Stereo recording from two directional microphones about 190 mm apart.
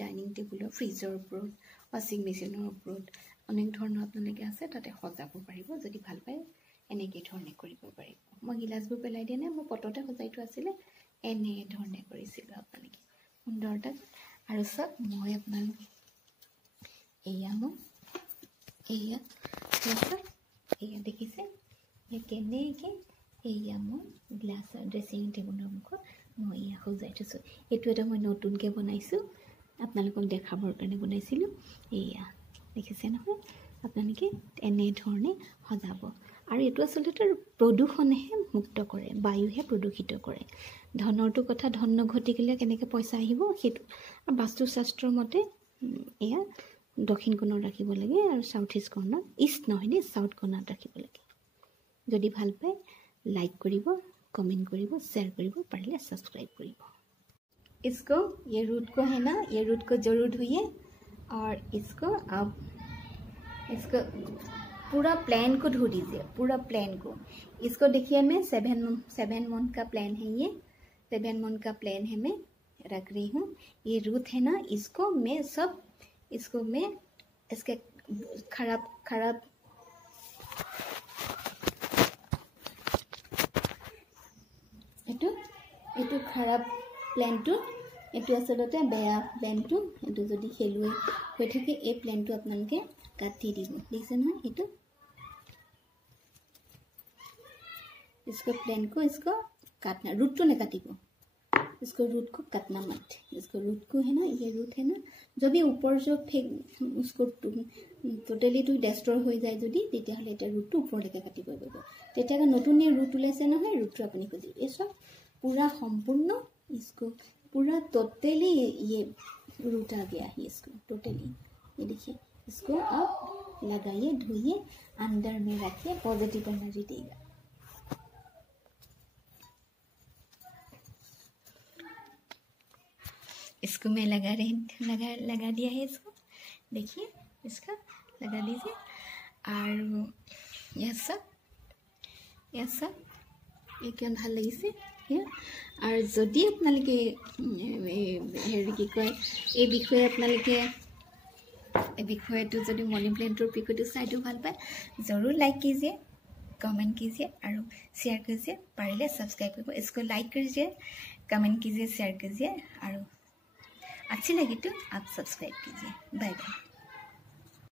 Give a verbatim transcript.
Dining টেবুলৰ ফ্ৰিজৰ ওপৰত ৱাশ্বিং মেচিনৰ ওপৰত অনেক ধৰণৰ আপোনালোকে আছে তাতে সজাব পাৰিব যদি ভাল পায় এনেকে ধৰণে কৰিব পাৰিব মই গিলাসবোৰ পেলাই দিয়া নাই মই পটতে সজাইটো আছিলে এনে ধৰণে কৰিছিলো আপোনালোকে সুন্দৰটা আৰু সব মই আপোনালোকে এয়া মই এয়া এয়া দেখিছে এ কেনেকে এয়া মই গ্লাস ড্ৰেছিং টেবুলৰ মুখত মই এয়া সজাই থৈছো এটো এটা মই নতুনকে বনাইছো আপোনালোকক দেখাবৰ কাৰণে বনাইছিলো এয়া দেখিছে নহয় আপোনালোকে এনে ধৰণে সজাব আৰু এটো আসলতে প্ৰদূষণহে মুক্ত কৰে বায়ুহে প্ৰদূষিত কৰে ধনৰটো কথা ধন ঘটিলে কেনেকে পইচা আহিব হেতু আৰু বাস্তুশাস্ত্ৰৰ মতে এয়া দক্ষিণ কোণত ৰাখিব লাগে আৰু সাউথ ইষ্ট কৰ্ণাৰ ইষ্ট নহয় নে সাউথ কৰ্ণাৰ ৰাখিব লাগে যদি ভাল পায় লাইক কৰিব कमेंट करिबो शेयर करिबो पारले सब्सक्राइब करिबो इसको ये रूट को है ना ये रूट को जरूर धोइए और इसको आप इसको पूरा प्लान को धो दीजिए पूरा प्लान को इसको देखिए मैं सेवन सेवन मंथ का प्लान है ये सेवन मंथ का प्लान है मैं रख रही हूँ ये रूट है ना इसको मैं सब इसको मैं इसके खराब खराब एटू एटू खराब प्लान टू एटू असलते बेया प्लान टू एटू जदि खेलुए হৈ থাকে এই প্লান টু আপোনালোকে কাটি দিব দেখছেন না এটু इसको प्लान को इसको काटना रूट तो नहीं काटिबो इसको रूट को काटना मत इसको रूट को है ना ये रूट है ना जो भी ऊपर जो फेक उसको टोटली तो डिस्ट्रॉय हो जाए जदि तेते हले এটা रूट तो ऊपर लेके काटिब गयो तेते का नतुन ने रूट उलाइसे न है रूट तो अपनी को दी ये सब पूरा संपूर्ण इसको पूरा टोटली ये रूट आ गया है इसको टोटली ये देखिए इसको आप लगाइए धोइए अंदर में रखिए पॉजिटिव एनर्जी देगा इसको मैं लगा रही लगा लगा दिया है इसको देखिए इसका लगा दीजिए और यह सब यह सब ये क्या ভাল লাগিছে और जदि आपनालोके हेरि कि कय ए विषय आपनालोके ए विषय तो जदि मनी प्लांटर पिकटो साइडो ভাল पाए जरूर लाइक कीजिए कमेंट कीजिए और शेयर कीजिए पारिले सब्सक्राइब करिए इसको लाइक कीजिए कमेंट कीजिए शेयर कीजिए और अच्छी लगी तो आप सब्सक्राइब कीजिए बाय बाय।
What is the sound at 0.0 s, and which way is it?
A woman's voice, 5° right (ahead or behind).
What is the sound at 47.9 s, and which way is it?
Speech, 40° right (ahead or behind).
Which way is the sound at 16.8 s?
15° right (ahead or behind).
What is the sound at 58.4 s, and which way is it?
A woman's voice, 10° left (ahead or behind).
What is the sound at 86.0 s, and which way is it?
A child's voice, 20° right (ahead or behind).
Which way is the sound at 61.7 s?
15° right (ahead or behind).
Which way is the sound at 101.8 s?
25° right (ahead or behind).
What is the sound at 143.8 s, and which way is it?
A woman's voice, 15° right (ahead or behind).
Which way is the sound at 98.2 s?
25° right (ahead or behind).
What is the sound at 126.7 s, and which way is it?
A woman's voice, 20° right (ahead or behind).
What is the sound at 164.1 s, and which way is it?
A woman's voice, 5° right (ahead or behind).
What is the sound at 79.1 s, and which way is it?
Speech, 15° right (ahead or behind).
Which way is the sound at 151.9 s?
15° right (ahead or behind).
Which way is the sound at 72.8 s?
Centre (ahead or behind).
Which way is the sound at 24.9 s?
40° right (ahead or behind).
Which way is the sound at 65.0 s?
5° right (ahead or behind).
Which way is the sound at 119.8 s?
25° right (ahead or behind).